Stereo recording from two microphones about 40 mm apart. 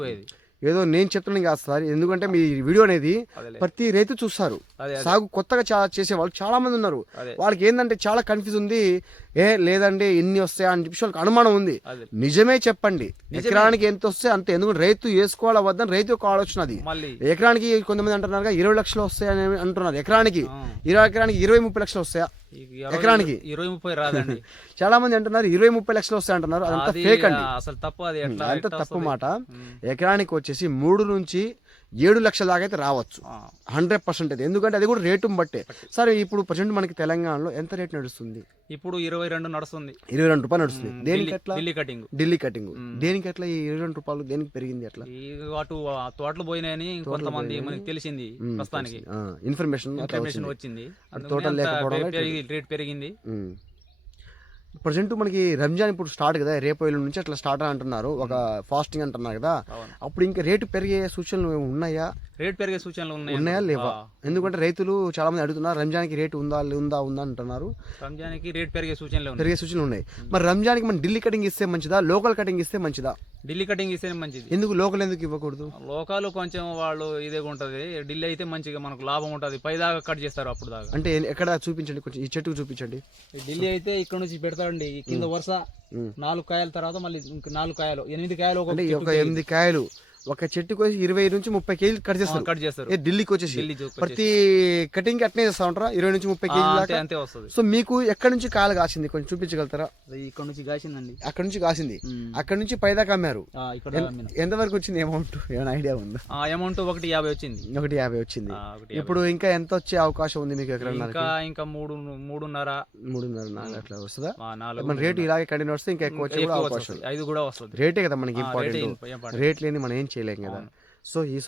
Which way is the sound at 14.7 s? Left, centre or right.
Right.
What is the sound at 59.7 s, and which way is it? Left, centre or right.
A man's voice, right.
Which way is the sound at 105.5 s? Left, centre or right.
Right.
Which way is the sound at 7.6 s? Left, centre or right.
Right.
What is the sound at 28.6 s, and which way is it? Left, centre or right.
Speech, right.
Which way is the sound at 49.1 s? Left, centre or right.
Right.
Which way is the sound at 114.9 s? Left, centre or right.
Right.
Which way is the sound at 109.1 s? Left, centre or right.
Right.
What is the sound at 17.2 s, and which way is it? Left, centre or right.
Speech, right.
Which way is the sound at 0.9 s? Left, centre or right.
Right.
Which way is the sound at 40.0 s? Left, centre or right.
Right.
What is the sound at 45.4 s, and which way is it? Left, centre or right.
Speech, centre.